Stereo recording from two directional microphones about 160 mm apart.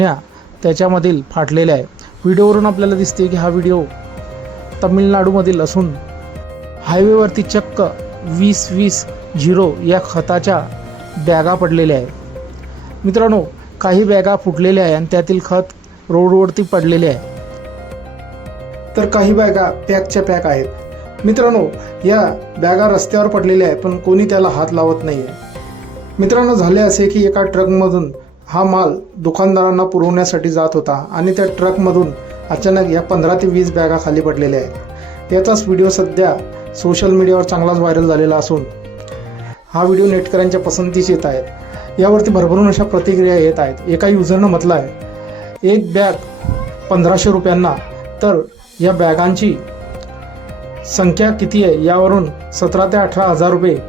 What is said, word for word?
त्याच्यामधील फाटलेल्या आहे. व्हिडिओवरून आपल्याला दिसते की हा व्हिडिओ तमिळनाडूमधील असून हायवेवरती चक्क वीस वीस झिरो या खताच्या बॅगा पडलेल्या आहे. मित्रांनो, काही बॅगा फुटलेल्या आहे आणि त्यातील खत रोडवरती पडलेले आहे, तर काही बॅगा पॅकच्या पॅक आहेत. मित्रांनो, या बॅगा रस्त्यावर पडलेल्या आहे पण कोणी त्याला हात लावत नाही आहे. मित्रांनो, झाले असे की एका ट्रकमधून हा माल दुकानदारांना पुरवण्यासाठी जात होता आणि त्या ट्रकमधून अचानक या पंधरा ते वीस बॅगा खाली पडलेल्या आहेत. याचाच व्हिडिओ सध्या सोशल मीडियावर चांगलाच व्हायरल झालेला असून हा व्हिडिओ नेटकऱ्यांच्या पसंतीस येत आहेत. यावरती भरभरून अशा प्रतिक्रिया येत आहेत. एका युजरनं म्हटलं आहे एक बॅग पंधराशे रुपयांना, तर या बॅगांची संख्या किती आहे यावरून सतरा ते अठरा हजार रुपये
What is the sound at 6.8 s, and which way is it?
Speech, 25° right (ahead or behind).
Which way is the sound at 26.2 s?
40° right (ahead or behind).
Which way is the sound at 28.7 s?
30° right (ahead or behind).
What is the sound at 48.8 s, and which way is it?
Speech, 30° right (ahead or behind).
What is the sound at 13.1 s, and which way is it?
Speech, 20° right (ahead or behind).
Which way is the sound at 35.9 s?
35° right (ahead or behind).